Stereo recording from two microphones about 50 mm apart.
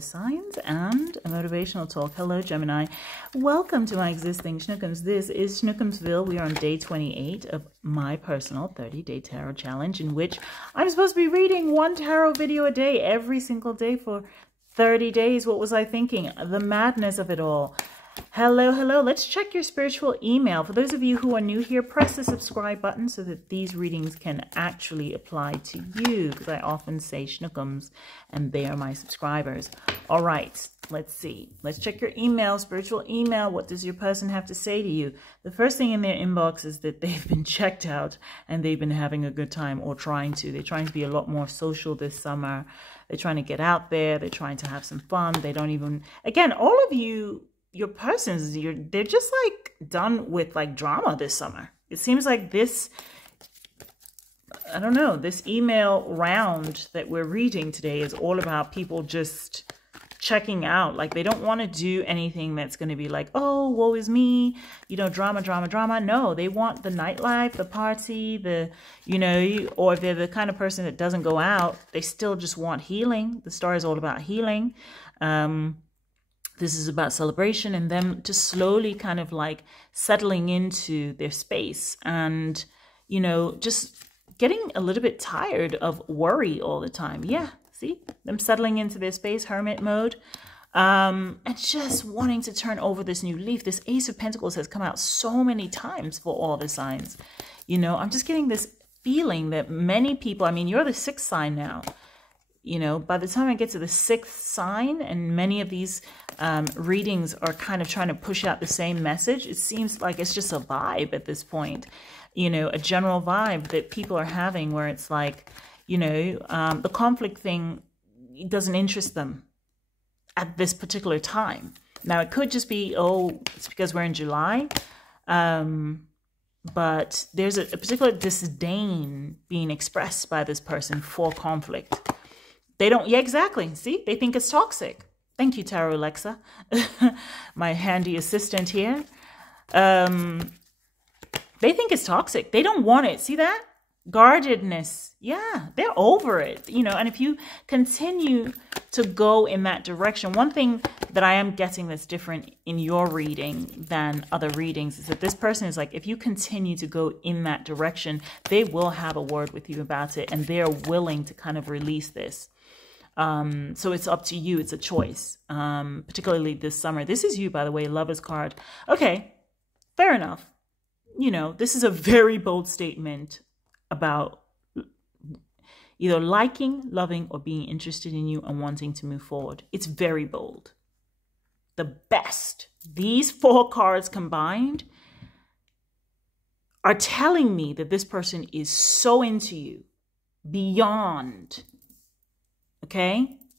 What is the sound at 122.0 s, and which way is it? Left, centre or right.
Speech, left.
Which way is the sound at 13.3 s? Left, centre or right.
Right.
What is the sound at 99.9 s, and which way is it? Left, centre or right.
Speech, centre.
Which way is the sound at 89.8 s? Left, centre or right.
Centre.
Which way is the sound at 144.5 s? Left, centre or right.
Centre.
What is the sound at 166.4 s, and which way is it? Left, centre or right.
A woman's voice, left.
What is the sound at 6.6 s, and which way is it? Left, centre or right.
Speech, right.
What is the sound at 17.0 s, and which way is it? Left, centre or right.
A woman's voice, right.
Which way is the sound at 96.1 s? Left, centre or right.
Centre.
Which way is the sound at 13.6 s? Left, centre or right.
Right.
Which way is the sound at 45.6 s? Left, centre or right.
Right.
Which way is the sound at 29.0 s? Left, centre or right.
Right.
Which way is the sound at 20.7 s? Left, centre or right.
Right.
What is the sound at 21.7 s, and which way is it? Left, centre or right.
Speech, right.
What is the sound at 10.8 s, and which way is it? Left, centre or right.
Speech, right.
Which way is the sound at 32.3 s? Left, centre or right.
Right.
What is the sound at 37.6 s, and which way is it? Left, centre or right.
Speech, right.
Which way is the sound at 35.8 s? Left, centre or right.
Right.